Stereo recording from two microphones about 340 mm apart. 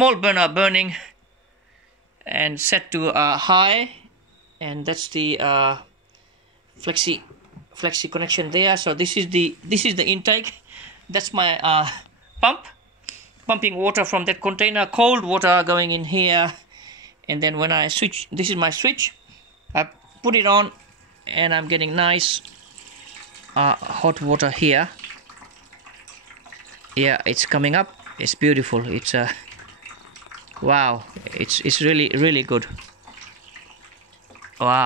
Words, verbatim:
bolt burner burning and set to uh, high, and that's the uh, flexi flexi connection there. So this is the this is the intake. That's my uh, pump, pumping water from that container, cold water going in here. And then when I switch, this is my switch, I put it on and I'm getting nice uh, hot water here. Yeah, it's coming up. It's beautiful. It's a uh, wow. It's it's really really good. Wow.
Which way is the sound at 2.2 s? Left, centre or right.
Centre.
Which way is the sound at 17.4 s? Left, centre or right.
Centre.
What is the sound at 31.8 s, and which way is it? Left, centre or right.
Speech, centre.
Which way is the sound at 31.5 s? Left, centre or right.
Right.